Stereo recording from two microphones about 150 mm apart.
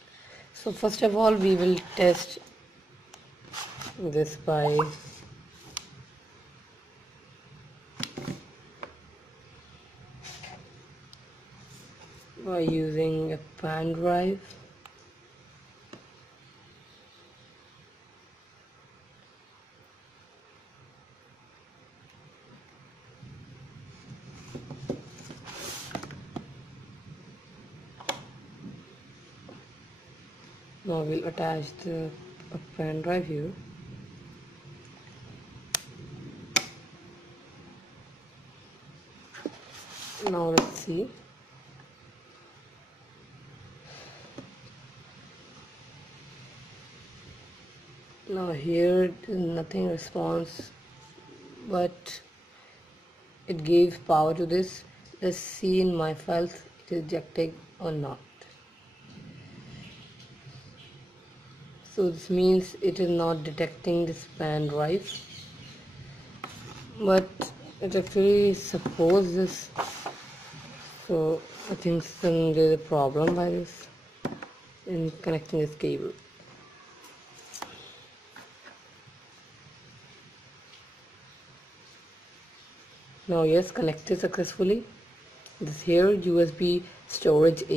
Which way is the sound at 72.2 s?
5° left (ahead or behind).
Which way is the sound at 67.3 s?
20° left (ahead or behind).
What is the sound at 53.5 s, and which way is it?
Speech, 10° left (ahead or behind).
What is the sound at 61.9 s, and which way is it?
Speech, 5° left (ahead or behind).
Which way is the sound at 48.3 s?
10° left (ahead or behind).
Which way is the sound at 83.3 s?
10° left (ahead or behind).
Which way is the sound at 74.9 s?
10° left (ahead or behind).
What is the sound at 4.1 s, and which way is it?
Speech, 15° left (ahead or behind).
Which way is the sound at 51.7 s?
5° left (ahead or behind).